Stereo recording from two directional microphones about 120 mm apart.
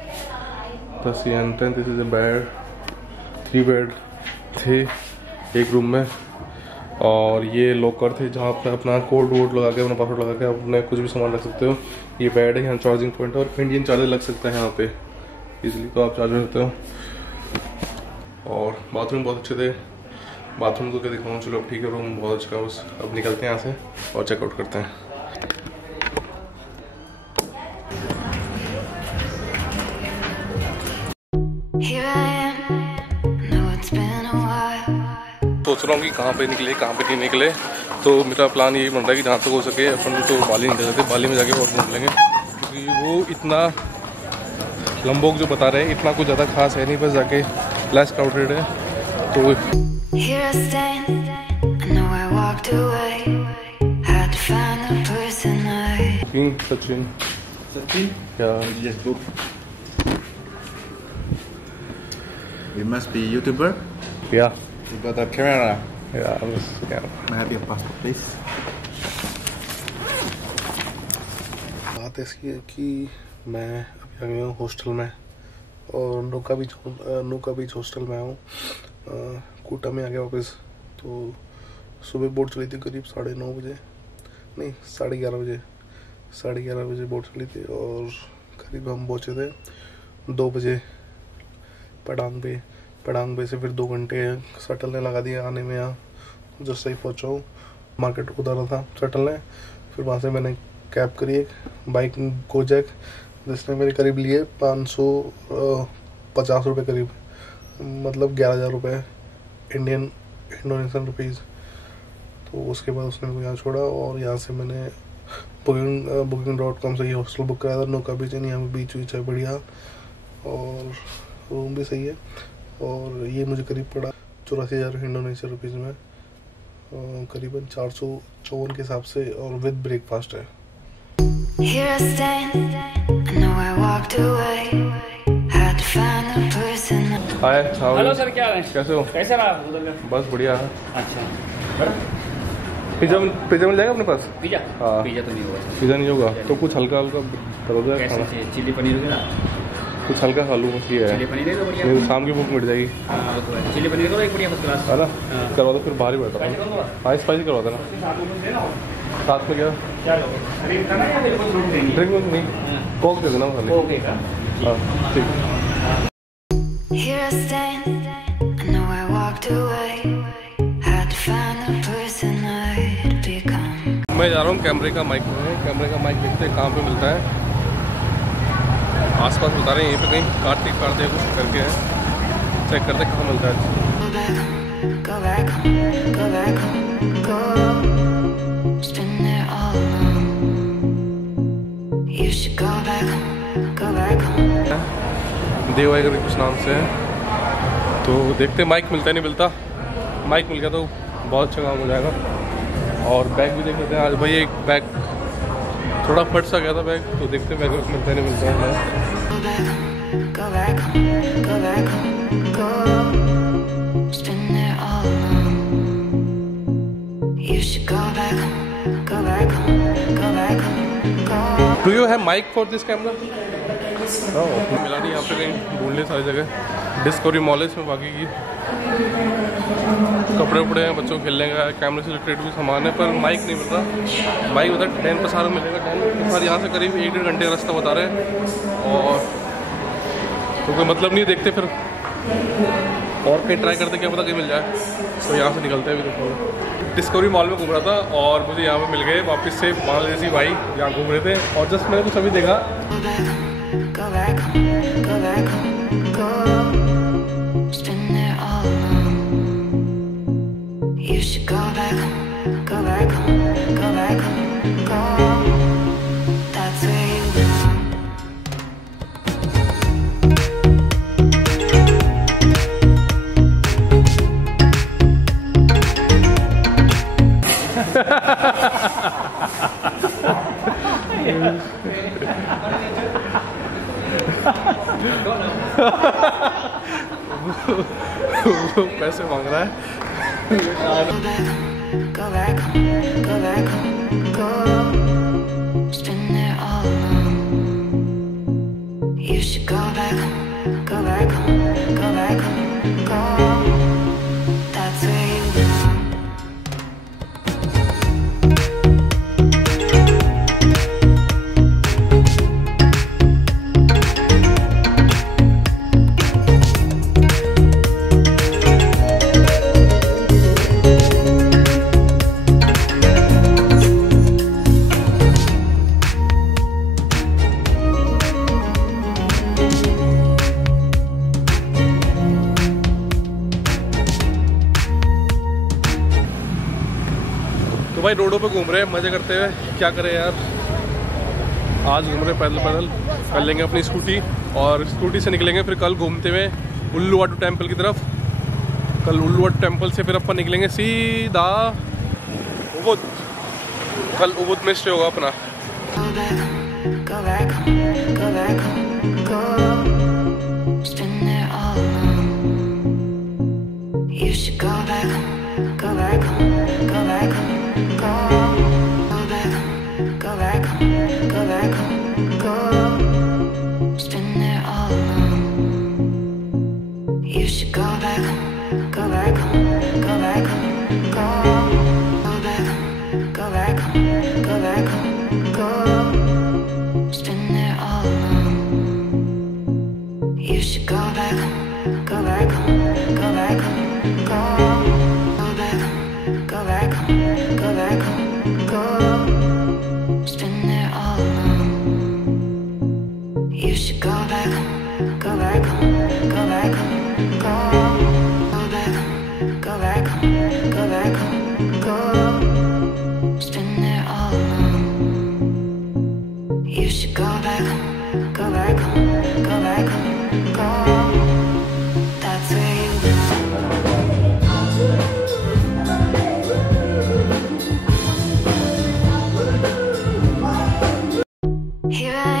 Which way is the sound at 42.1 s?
15° left (ahead or behind).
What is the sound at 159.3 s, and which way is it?
Speech, 15° right (ahead or behind).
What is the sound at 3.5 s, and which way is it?
Speech, 30° right (ahead or behind).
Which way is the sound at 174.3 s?
10° left (ahead or behind).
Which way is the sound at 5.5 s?
15° right (ahead or behind).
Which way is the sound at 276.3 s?
Centre (ahead or behind).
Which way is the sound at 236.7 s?
Centre (ahead or behind).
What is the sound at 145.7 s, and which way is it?
Speech, 15° right (ahead or behind).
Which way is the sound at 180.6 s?
15° right (ahead or behind).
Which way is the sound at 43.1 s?
15° right (ahead or behind).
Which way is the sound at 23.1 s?
10° left (ahead or behind).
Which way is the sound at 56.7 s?
15° right (ahead or behind).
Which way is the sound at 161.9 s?
15° right (ahead or behind).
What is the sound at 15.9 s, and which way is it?
Speech, 15° right (ahead or behind).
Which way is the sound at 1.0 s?
20° right (ahead or behind).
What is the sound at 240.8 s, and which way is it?
A man's voice, 10° right (ahead or behind).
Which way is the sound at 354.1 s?
15° left (ahead or behind).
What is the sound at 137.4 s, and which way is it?
Speech, 15° right (ahead or behind).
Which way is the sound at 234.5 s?
5° left (ahead or behind).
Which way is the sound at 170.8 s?
Centre (ahead or behind).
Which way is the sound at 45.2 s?
10° right (ahead or behind).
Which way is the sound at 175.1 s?
15° right (ahead or behind).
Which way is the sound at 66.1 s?
15° right (ahead or behind).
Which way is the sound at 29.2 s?
15° left (ahead or behind).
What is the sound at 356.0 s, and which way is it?
Music, centre (ahead or behind).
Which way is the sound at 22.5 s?
5° left (ahead or behind).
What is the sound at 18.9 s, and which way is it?
Speech, centre (ahead or behind).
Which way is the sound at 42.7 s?
15° right (ahead or behind).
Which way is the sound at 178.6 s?
15° right (ahead or behind).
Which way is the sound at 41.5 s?
15° left (ahead or behind).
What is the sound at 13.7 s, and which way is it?
Speech, 15° right (ahead or behind).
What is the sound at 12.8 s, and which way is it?
Speech, 10° left (ahead or behind).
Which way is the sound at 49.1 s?
15° right (ahead or behind).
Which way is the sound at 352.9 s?
10° left (ahead or behind).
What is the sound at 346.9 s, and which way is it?
Speech, 5° left (ahead or behind).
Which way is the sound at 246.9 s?
10° left (ahead or behind).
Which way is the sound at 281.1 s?
20° right (ahead or behind).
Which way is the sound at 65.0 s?
10° left (ahead or behind).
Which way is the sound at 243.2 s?
15° right (ahead or behind).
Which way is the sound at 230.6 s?
5° right (ahead or behind).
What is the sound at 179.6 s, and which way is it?
Speech, 10° left (ahead or behind).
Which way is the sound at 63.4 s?
10° left (ahead or behind).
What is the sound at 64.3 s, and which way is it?
Speech, 25° right (ahead or behind).